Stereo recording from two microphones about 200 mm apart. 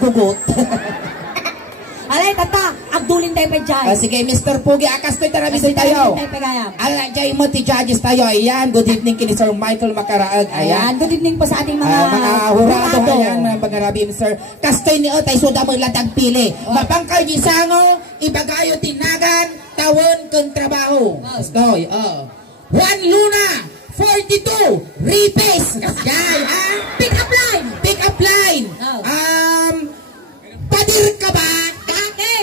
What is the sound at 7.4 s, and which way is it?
A woman's voice, 35° right (ahead or behind).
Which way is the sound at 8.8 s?
35° right (ahead or behind).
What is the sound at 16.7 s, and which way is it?
Speech, 35° right (ahead or behind).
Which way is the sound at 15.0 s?
35° right (ahead or behind).